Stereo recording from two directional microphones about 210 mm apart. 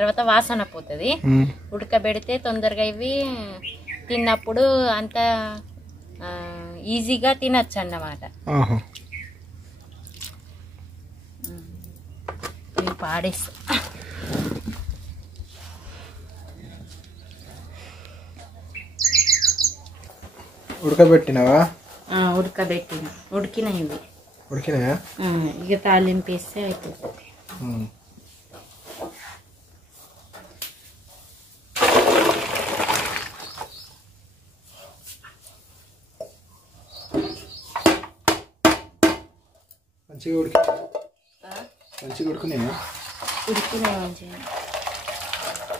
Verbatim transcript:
తర్వాత వాసన పోతుంది. ఉడకబెడితే తొందరగా ఇవి తిన్నప్పుడు అంత ఈజీగా తినచ్చు అన్నమాట. ఇవి పాడేస్తా. ఉడకబెట్టినవా? ఉడకబెట్టిన ఉడికిన ఇవి ఉడికినాయా? ఇక తాలింపు వేస్తే అయిపోతుంది. మంచిగా ఉడికి మంచిగా ఉడుకున్నాయా? ఉడికినాయి మంచిగా.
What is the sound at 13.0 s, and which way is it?
A woman's voice, 5° left (ahead or behind).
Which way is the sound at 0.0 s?
5° left (ahead or behind).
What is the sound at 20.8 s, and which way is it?
A woman's voice, 5° left (ahead or behind).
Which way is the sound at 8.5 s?
5° right (ahead or behind).